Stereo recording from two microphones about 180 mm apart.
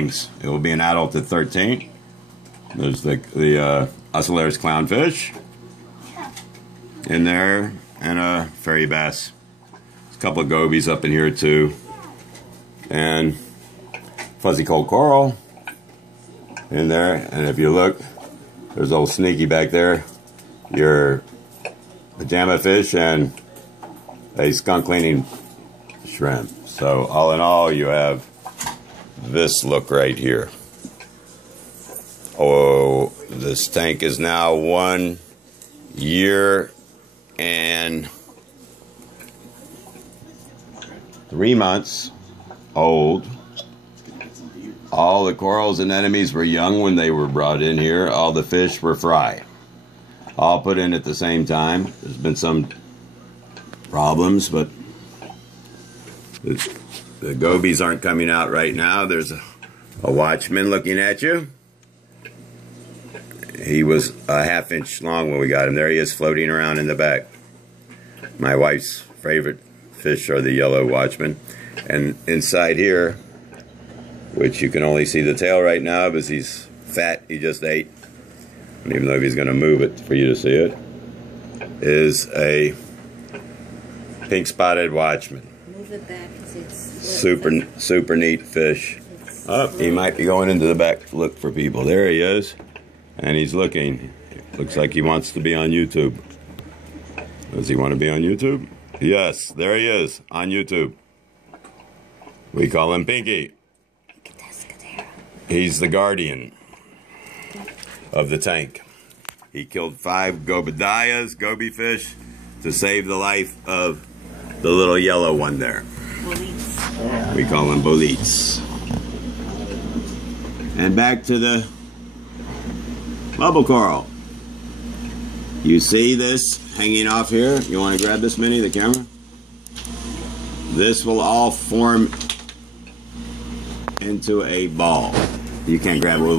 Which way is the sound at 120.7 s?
40° left (ahead or behind).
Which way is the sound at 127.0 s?
25° left (ahead or behind).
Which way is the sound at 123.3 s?
30° left (ahead or behind).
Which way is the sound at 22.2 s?
15° left (ahead or behind).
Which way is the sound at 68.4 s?
10° right (ahead or behind).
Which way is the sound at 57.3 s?
20° left (ahead or behind).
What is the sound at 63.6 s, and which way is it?
Speech, 10° right (ahead or behind).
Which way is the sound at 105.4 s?
50° right (ahead or behind).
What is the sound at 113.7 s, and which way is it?
Speech, 10° right (ahead or behind).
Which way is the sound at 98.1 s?
45° right (ahead or behind).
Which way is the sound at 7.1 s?
30° left (ahead or behind).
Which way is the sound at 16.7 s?
20° left (ahead or behind).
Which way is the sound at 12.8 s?
15° left (ahead or behind).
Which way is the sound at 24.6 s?
15° left (ahead or behind).